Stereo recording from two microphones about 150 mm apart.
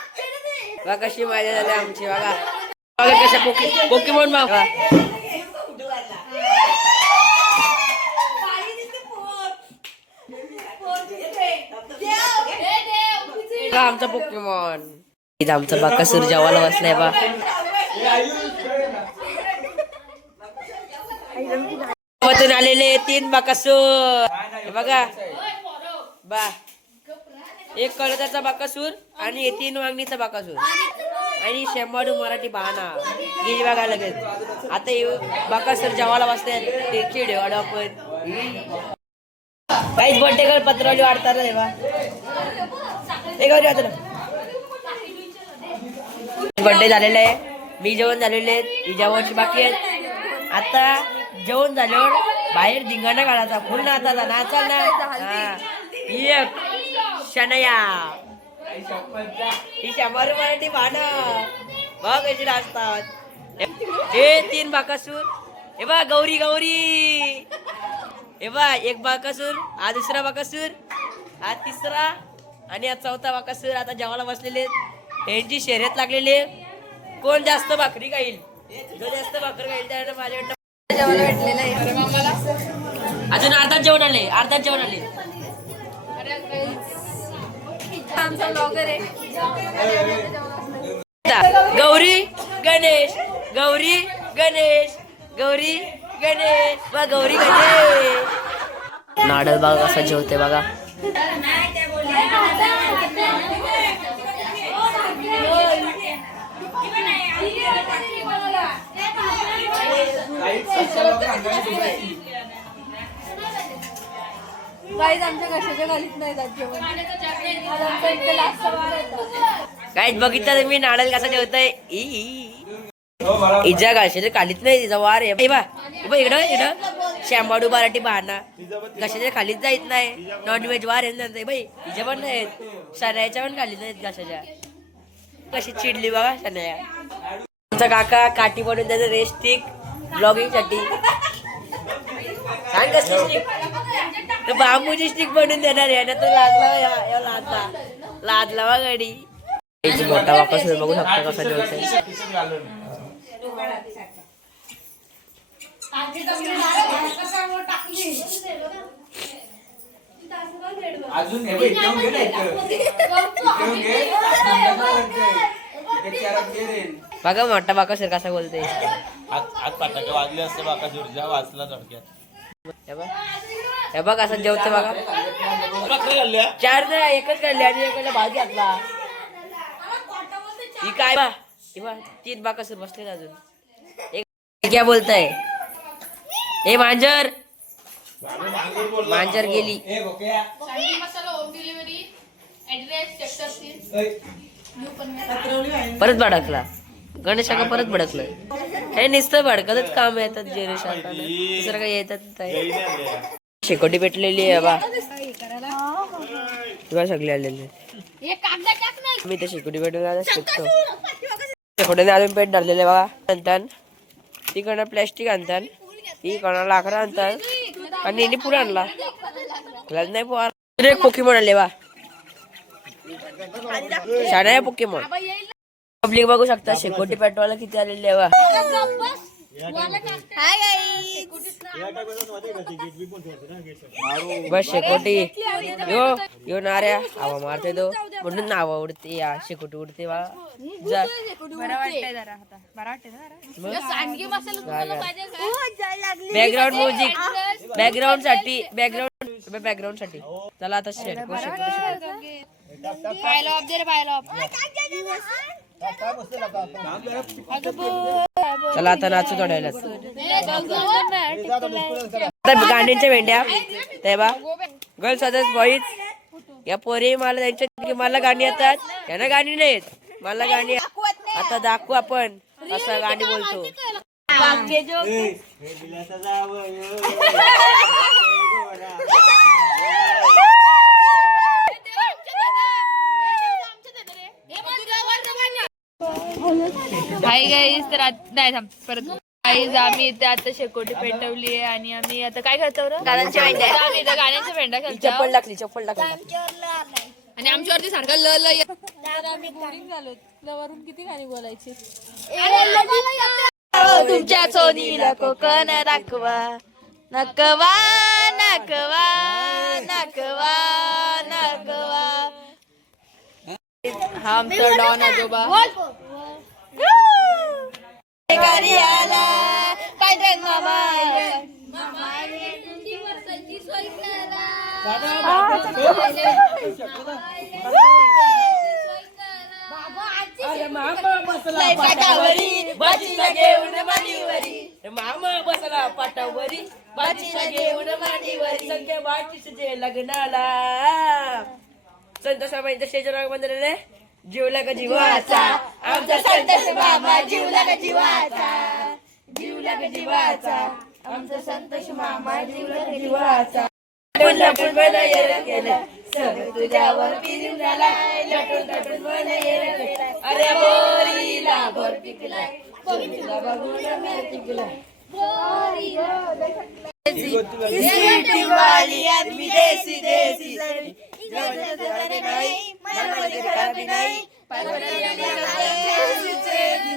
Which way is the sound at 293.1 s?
20° right (ahead or behind).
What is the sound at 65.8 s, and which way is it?
Speech, 10° left (ahead or behind).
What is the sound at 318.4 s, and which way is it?
Child singing, 40° right (ahead or behind).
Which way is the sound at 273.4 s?
35° right (ahead or behind).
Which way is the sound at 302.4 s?
35° left (ahead or behind).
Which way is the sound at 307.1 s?
25° right (ahead or behind).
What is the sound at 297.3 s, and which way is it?
A woman's voice, 75° left (ahead or behind).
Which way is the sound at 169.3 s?
35° right (ahead or behind).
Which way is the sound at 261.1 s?
35° right (ahead or behind).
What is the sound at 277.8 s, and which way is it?
Speech, 40° right (ahead or behind).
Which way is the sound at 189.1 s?
5° right (ahead or behind).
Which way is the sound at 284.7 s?
80° right.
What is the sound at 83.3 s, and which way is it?
A woman's voice, 35° right (ahead or behind).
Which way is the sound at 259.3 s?
10° left (ahead or behind).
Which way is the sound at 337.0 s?
25° right (ahead or behind).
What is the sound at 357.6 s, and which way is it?
Child singing, 80° right.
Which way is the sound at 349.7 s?
90° right.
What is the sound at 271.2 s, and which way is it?
Speech, 35° left (ahead or behind).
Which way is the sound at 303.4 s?
20° left (ahead or behind).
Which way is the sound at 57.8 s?
25° right (ahead or behind).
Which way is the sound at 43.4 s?
20° left (ahead or behind).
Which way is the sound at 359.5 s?
90° right.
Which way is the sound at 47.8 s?
Centre (ahead or behind).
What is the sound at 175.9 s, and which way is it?
Speech, 45° right (ahead or behind).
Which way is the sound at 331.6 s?
75° right (ahead or behind).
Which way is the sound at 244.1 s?
5° left (ahead or behind).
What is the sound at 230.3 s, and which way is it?
A child's voice, 25° right (ahead or behind).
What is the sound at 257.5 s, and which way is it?
Speech, 45° right (ahead or behind).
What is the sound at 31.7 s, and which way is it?
Speech, 5° left (ahead or behind).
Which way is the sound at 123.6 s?
Centre (ahead or behind).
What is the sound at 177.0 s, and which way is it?
A woman's voice, 10° right (ahead or behind).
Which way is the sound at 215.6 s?
90° right.